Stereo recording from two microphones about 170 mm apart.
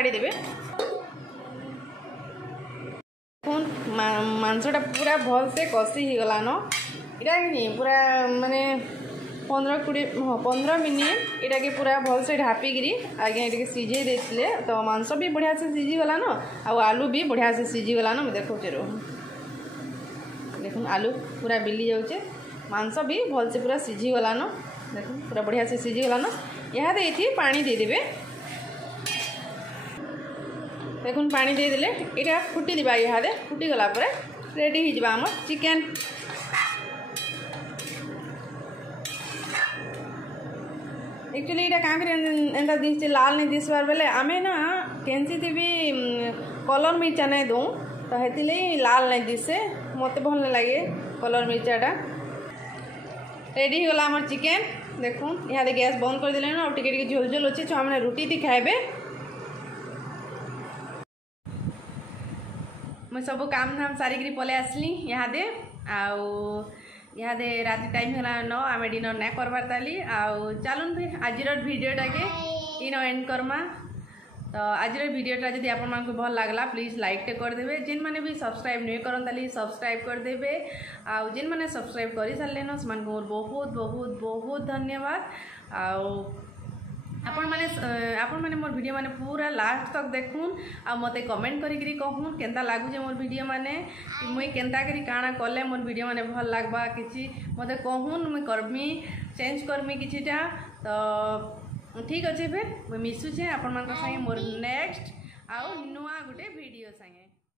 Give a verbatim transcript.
देवे मांसटा पूरा भल से कषि हो गलान इटा पूरा माने पंद्रह कोड़े हाँ पंद्रह मिनिट इटा के पूरा भल से ढापिकी आगे ये सीझे देते तो मांस भी बढ़िया से सीझी गलान आ आलू भी बढ़िया से सीझी गलान मुझे देखा रो देख आलू पूरा बिली जाऊे मांस भी भल से पूरा सीझी गलान देख पूरा बढ़िया से सीझी गलान यहाँ ये पानी देदेवे देखुन पानी देदेले यहाँ फुटी दिबा यहाँ फुटी गला पर रेडी हो जाम चिकेन एक्चुअली यहाँ क्या एंता दिशे लाल नहीं दिसबार बेले आमे ना कैंसी भी कलर मिर्चा नहीं दूँ तो हेती लाल नहीं दिसे मत भल नहीं लगे कलर मिर्चाटा रेडी हो गला आम चिकेन देखुन यहाँ गैस बंद कर देले ना टिके झोल झोल अच्छे छुआ मैंने रुटी थी खाए मैं सब काम धाम सारिक पलै आसली यहाँ दे आउ यहाँ दे रात टाइम है न आम डिनर ना करबार ताली आउ चलून फिर आज भिडियोटा के इन एंड करमा तो आज भिडियोटा जब आप भल लगला प्लीज लाइक टे करदे जेन मैंने भी सब्सक्राइब नहीं करताली सब्सक्राइब करदे आउ जेन मैंने सब्सक्राइब कर सारे न से बहुत बहुत बहुत धन्यवाद आउ आपण माने आपण माने मोर वीडियो माने पूरा लास्ट तक देखुन आ मते कमेंट करी करी कहून केंता लागु जे मोर वीडियो माने मुई केंता करी काना कले मोर वीडियो माने भल लागबा किछि मते कहून मुई करमी चेंज करमी किछिटा तो ठीक अच्छे फिर मुई मिसु छे आपण मान संगे मोर नेक्स्ट आउ नुआ गुटे वीडियो संगे।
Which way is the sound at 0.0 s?
Centre (ahead or behind).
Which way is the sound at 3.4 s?
5° left (ahead or behind).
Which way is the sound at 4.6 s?
Centre (ahead or behind).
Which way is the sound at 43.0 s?
10° left (ahead or behind).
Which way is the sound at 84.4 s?
5° right (ahead or behind).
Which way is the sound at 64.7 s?
5° right (ahead or behind).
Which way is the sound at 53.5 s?
Centre (ahead or behind).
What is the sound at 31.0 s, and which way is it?
A woman's voice, 5° left (ahead or behind).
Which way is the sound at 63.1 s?
5° right (ahead or behind).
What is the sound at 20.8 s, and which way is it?
A woman's voice, 5° left (ahead or behind).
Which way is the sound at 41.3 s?
10° left (ahead or behind).